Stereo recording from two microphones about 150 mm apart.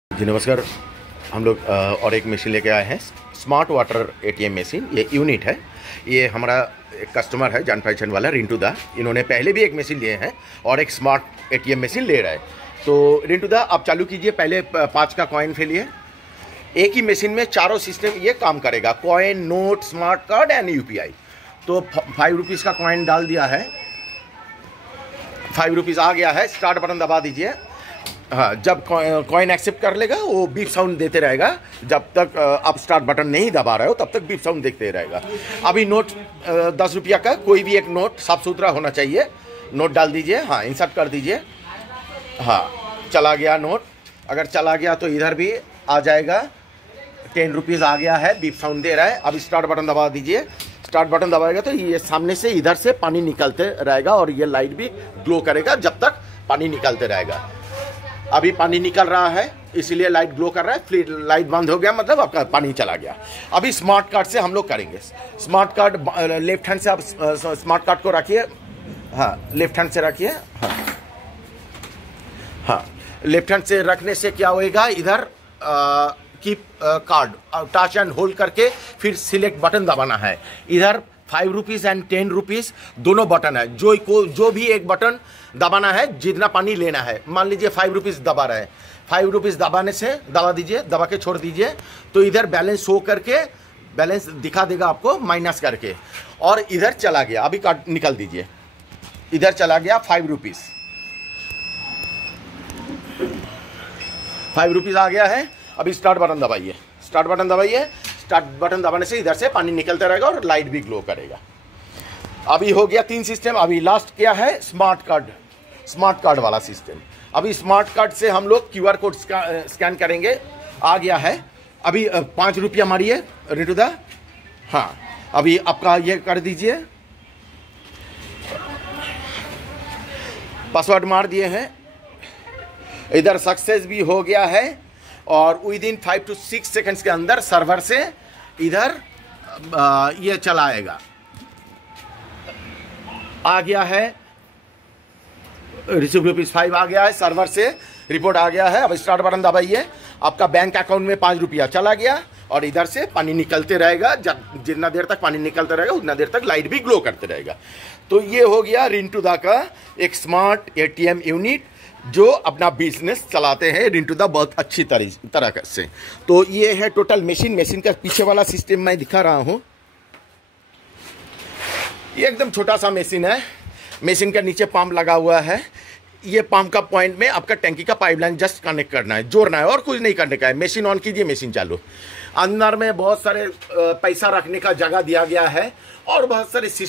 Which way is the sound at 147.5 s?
Centre (ahead or behind).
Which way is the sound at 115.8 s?
25° left (ahead or behind).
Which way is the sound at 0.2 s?
5° left (ahead or behind).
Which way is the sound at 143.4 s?
10° right (ahead or behind).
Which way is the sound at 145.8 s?
10° right (ahead or behind).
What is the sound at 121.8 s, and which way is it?
A man's voice, 10° left (ahead or behind).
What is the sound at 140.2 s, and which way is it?
Speech, centre (ahead or behind).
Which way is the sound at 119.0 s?
10° right (ahead or behind).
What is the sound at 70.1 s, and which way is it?
Speech, 20° left (ahead or behind).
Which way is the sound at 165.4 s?
25° left (ahead or behind).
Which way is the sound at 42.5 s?
Centre (ahead or behind).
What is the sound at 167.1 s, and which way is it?
Speech, 55° left (ahead or behind).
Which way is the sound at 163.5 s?
5° left (ahead or behind).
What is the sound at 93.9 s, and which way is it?
Speech, centre (ahead or behind).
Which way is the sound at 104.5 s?
Centre (ahead or behind).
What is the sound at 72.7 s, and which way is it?
Speech, 15° left (ahead or behind).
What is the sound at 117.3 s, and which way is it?
A man's voice, 10° left (ahead or behind).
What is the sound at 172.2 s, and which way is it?
Speech, 10° right (ahead or behind).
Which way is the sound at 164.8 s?
50° left (ahead or behind).